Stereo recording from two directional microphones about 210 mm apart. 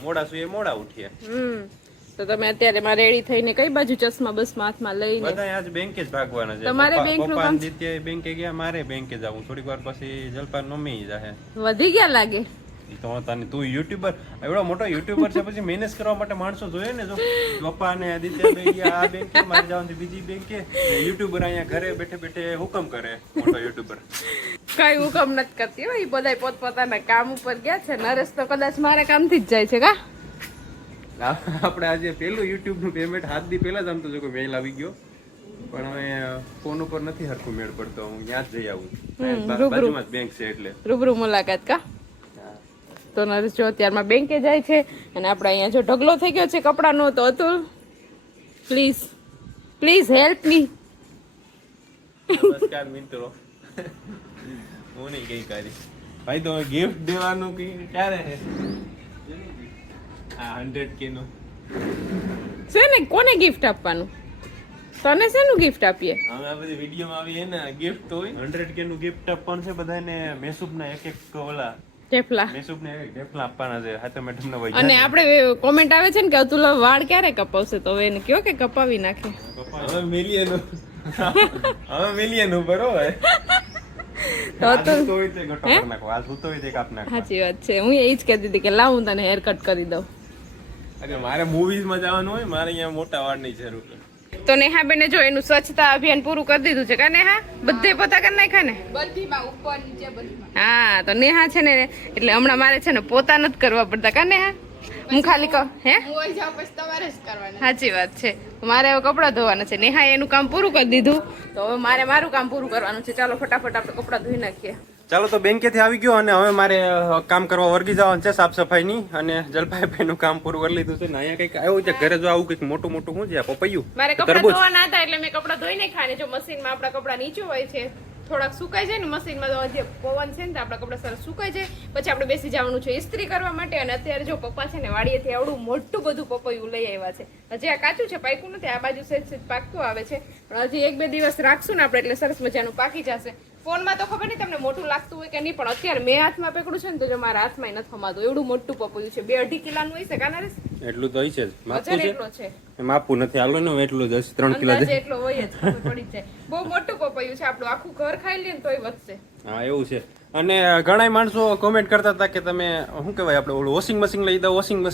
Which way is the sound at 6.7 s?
20° left (ahead or behind).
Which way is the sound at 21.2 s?
Centre (ahead or behind).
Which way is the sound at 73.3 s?
5° right (ahead or behind).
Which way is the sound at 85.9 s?
15° right (ahead or behind).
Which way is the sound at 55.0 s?
Centre (ahead or behind).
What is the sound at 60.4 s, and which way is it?
Speech, 5° right (ahead or behind).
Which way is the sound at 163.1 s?
15° left (ahead or behind).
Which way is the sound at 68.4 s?
55° right (ahead or behind).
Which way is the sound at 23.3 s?
15° left (ahead or behind).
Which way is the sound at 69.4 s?
15° right (ahead or behind).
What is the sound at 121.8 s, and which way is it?
A woman's voice, 5° right (ahead or behind).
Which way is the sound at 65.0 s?
20° left (ahead or behind).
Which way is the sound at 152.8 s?
15° right (ahead or behind).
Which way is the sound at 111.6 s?
5° left (ahead or behind).